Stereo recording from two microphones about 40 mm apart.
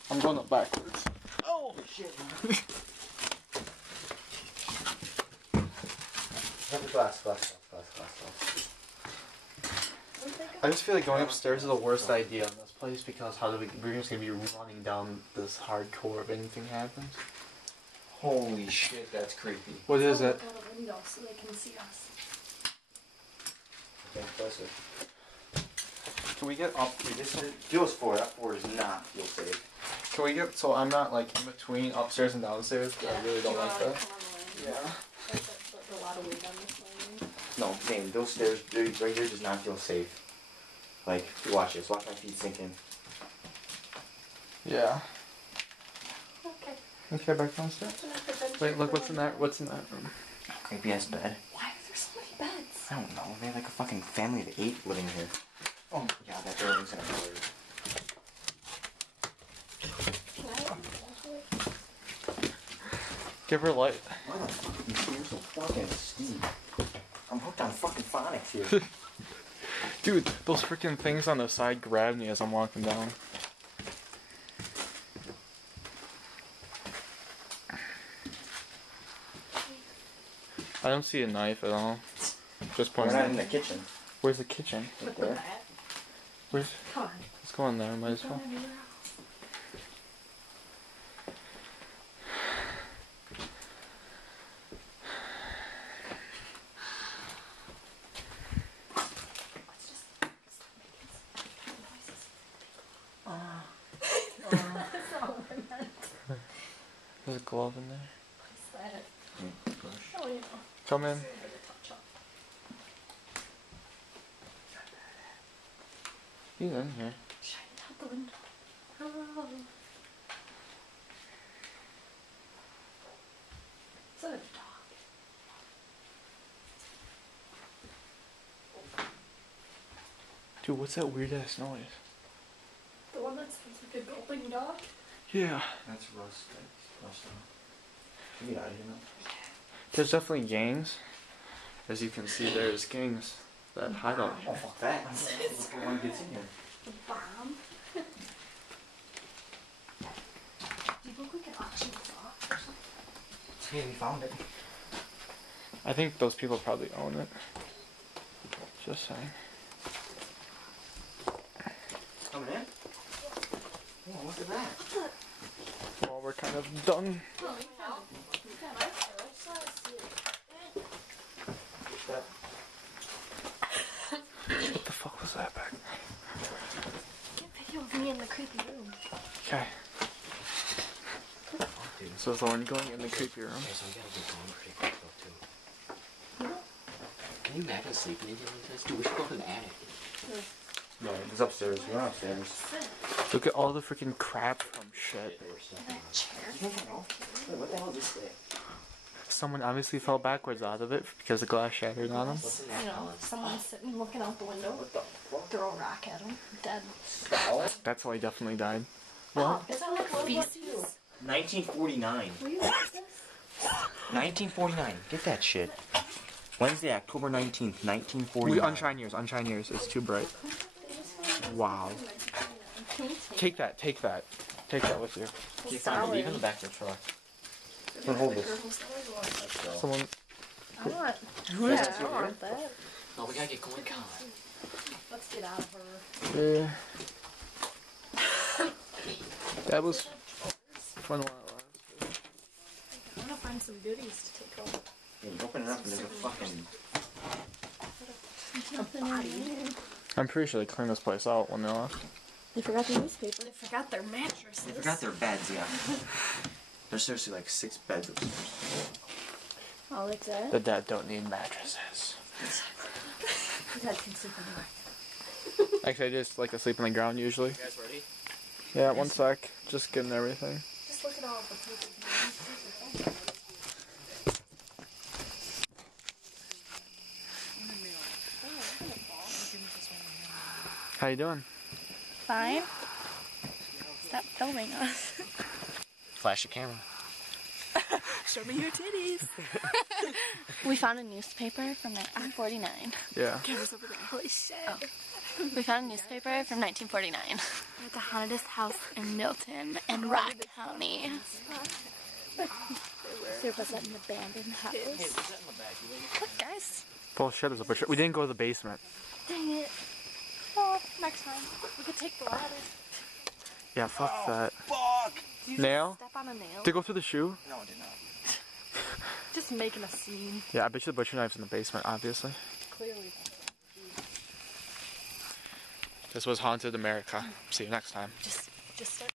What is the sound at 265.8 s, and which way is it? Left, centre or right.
Speech, left.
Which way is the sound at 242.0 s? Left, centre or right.
Left.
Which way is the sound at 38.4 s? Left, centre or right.
Centre.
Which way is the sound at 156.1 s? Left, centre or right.
Left.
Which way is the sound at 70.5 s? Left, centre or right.
Left.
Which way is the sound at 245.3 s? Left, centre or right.
Right.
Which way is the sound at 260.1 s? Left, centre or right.
Left.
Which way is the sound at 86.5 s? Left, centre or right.
Left.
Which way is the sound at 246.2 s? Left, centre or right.
Right.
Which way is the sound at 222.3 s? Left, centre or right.
Left.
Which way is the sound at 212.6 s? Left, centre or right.
Left.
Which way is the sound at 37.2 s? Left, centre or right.
Left.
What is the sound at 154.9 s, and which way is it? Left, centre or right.
Cricket, centre.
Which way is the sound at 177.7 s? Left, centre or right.
Right.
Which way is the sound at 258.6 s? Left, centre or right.
Centre.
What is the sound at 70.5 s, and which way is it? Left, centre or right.
Speech, left.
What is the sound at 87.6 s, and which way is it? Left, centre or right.
Speech, left.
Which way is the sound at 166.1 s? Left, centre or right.
Left.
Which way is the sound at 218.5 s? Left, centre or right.
Left.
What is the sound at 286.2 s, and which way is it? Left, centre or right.
Speech, centre.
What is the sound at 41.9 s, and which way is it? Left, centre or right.
Speech, left.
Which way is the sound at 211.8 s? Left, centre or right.
Centre.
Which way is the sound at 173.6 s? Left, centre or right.
Right.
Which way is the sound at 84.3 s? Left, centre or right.
Left.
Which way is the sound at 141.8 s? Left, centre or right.
Centre.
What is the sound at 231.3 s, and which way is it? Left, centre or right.
Speech, centre.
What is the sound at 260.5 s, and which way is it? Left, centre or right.
Speech, left.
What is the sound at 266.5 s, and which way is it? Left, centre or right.
Speech, left.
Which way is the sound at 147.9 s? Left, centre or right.
Right.